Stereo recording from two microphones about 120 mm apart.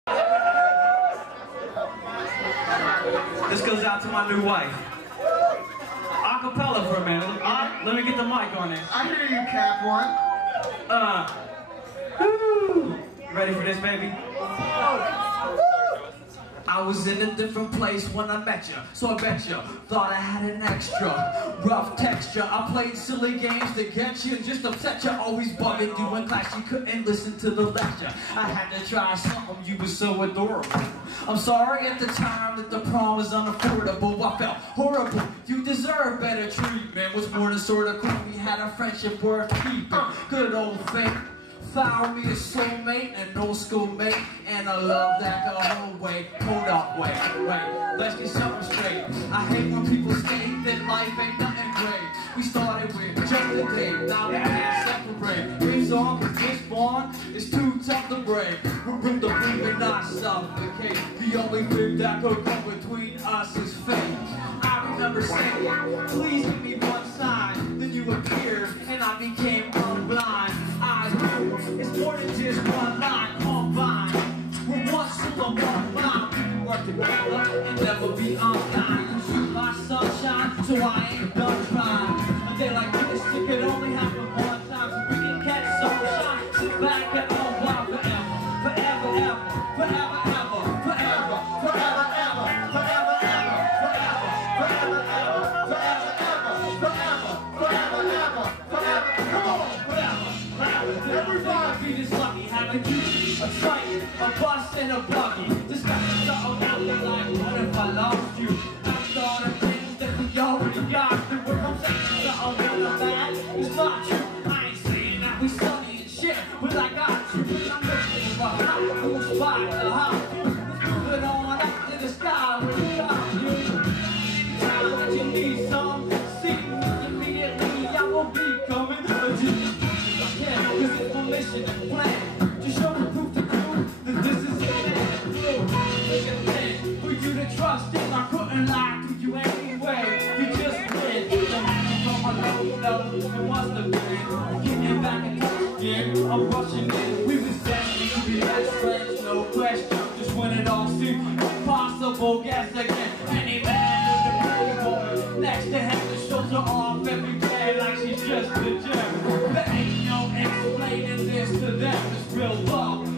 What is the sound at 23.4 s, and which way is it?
Speech, 30° left (ahead or behind).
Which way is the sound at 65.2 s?
30° left (ahead or behind).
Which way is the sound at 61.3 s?
30° left (ahead or behind).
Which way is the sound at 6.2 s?
20° left (ahead or behind).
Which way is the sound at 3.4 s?
20° left (ahead or behind).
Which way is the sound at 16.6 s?
30° left (ahead or behind).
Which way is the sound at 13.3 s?
20° left (ahead or behind).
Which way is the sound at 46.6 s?
30° left (ahead or behind).